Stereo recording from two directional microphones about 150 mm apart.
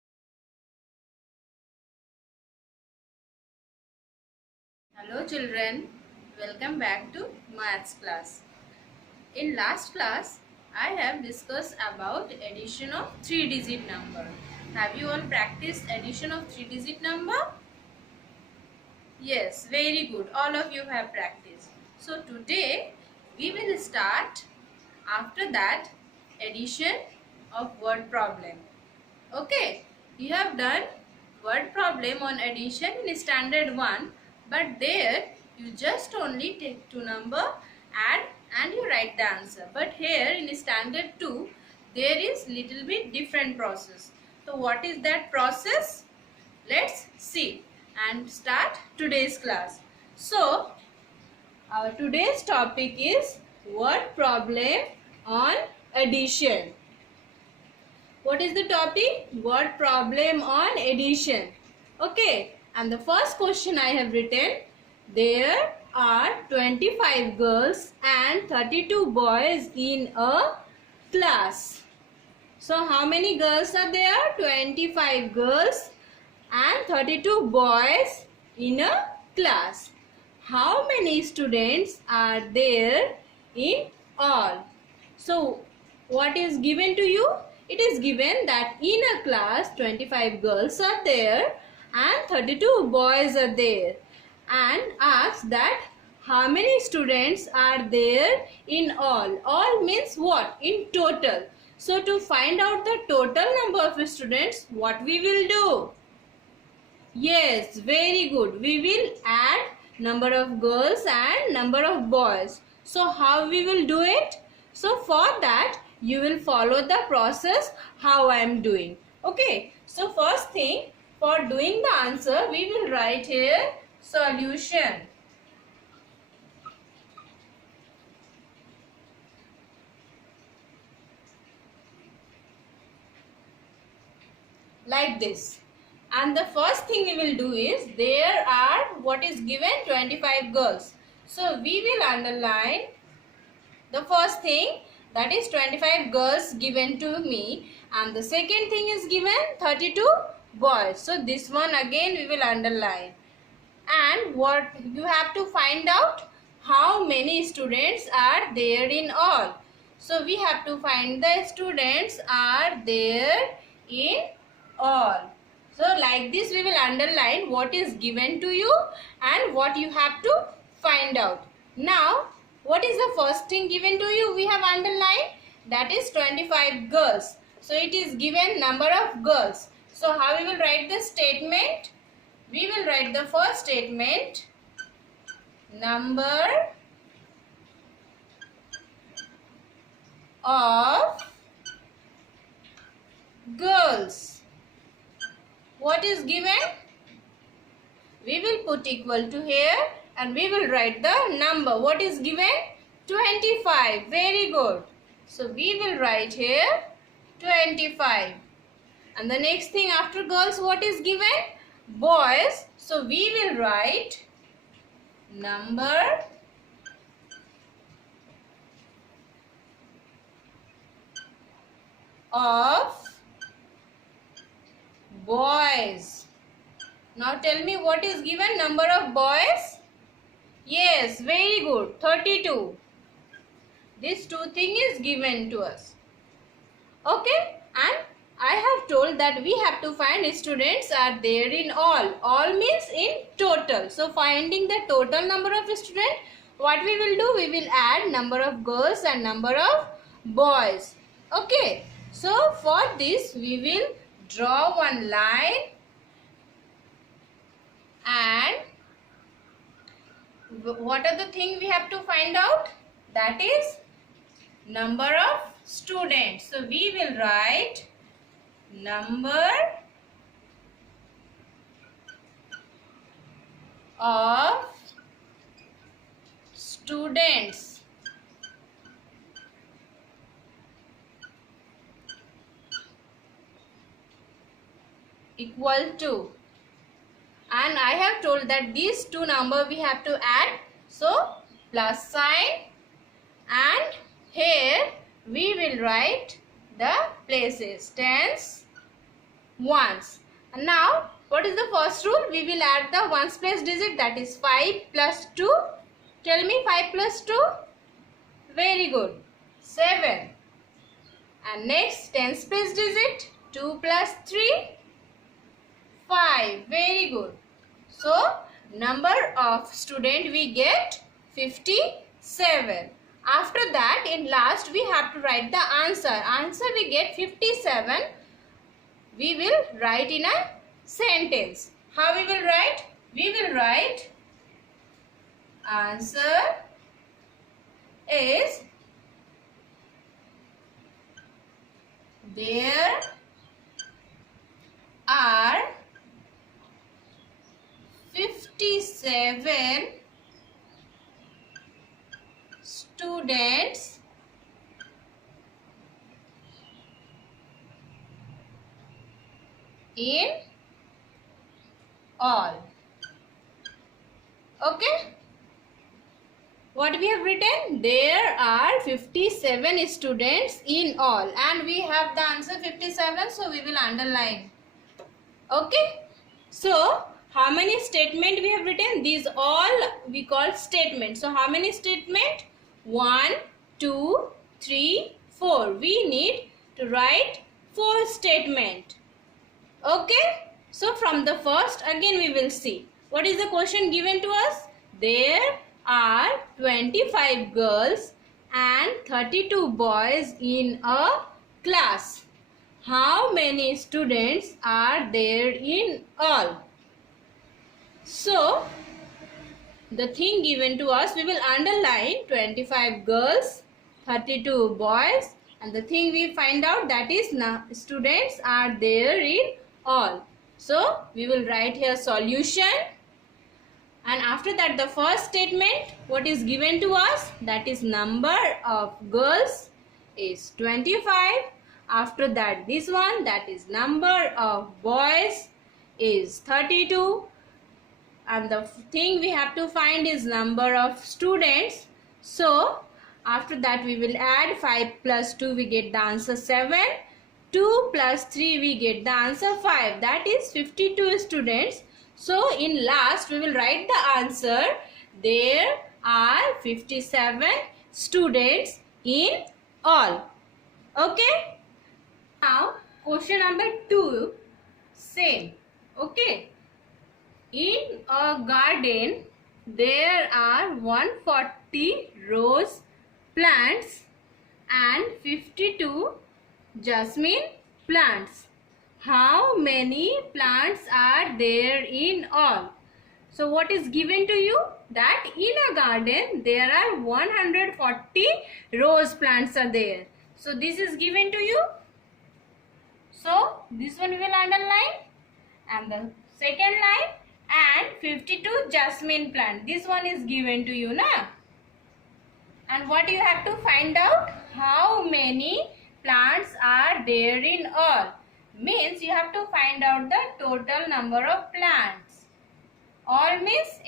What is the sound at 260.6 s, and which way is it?
A woman's voice, 10° right (ahead or behind).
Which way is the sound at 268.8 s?
15° right (ahead or behind).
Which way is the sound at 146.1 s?
35° right (ahead or behind).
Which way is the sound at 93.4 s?
40° right (ahead or behind).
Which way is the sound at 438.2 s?
25° right (ahead or behind).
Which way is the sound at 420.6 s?
25° right (ahead or behind).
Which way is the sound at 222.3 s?
35° right (ahead or behind).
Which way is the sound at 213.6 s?
15° right (ahead or behind).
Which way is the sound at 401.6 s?
Centre (ahead or behind).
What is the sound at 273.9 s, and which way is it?
Speech, 10° right (ahead or behind).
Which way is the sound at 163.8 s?
10° right (ahead or behind).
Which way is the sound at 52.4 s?
25° right (ahead or behind).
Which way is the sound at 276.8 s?
Centre (ahead or behind).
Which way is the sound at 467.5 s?
90° right.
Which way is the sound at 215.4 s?
20° right (ahead or behind).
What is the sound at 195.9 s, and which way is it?
A woman's voice, 5° right (ahead or behind).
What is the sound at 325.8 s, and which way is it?
A woman's voice, centre (ahead or behind).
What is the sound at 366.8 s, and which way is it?
A woman's voice, 45° right (ahead or behind).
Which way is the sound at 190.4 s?
30° right (ahead or behind).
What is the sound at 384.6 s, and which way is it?
A woman's voice, 35° right (ahead or behind).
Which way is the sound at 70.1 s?
35° right (ahead or behind).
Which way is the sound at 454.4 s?
35° right (ahead or behind).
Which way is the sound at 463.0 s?
75° right (ahead or behind).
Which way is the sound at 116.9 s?
45° right (ahead or behind).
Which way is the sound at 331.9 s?
10° right (ahead or behind).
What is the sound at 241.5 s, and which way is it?
A woman's voice, 35° right (ahead or behind).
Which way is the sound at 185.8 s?
15° right (ahead or behind).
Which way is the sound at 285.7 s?
5° left (ahead or behind).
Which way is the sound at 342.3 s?
20° right (ahead or behind).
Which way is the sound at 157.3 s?
35° right (ahead or behind).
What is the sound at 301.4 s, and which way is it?
A woman's voice, 5° right (ahead or behind).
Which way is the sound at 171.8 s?
35° right (ahead or behind).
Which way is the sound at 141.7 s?
10° right (ahead or behind).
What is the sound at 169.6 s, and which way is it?
A woman's voice, 35° right (ahead or behind).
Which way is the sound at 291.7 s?
Centre (ahead or behind).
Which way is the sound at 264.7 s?
15° right (ahead or behind).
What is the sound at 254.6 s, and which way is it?
A woman's voice, 5° right (ahead or behind).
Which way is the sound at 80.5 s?
45° right (ahead or behind).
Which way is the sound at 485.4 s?
70° right (ahead or behind).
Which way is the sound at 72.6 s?
50° right (ahead or behind).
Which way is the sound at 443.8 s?
25° right (ahead or behind).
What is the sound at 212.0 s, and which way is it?
A woman's voice, 20° right (ahead or behind).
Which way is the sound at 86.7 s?
45° right (ahead or behind).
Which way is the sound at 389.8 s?
30° right (ahead or behind).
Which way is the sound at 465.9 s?
85° right.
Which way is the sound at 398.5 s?
30° right (ahead or behind).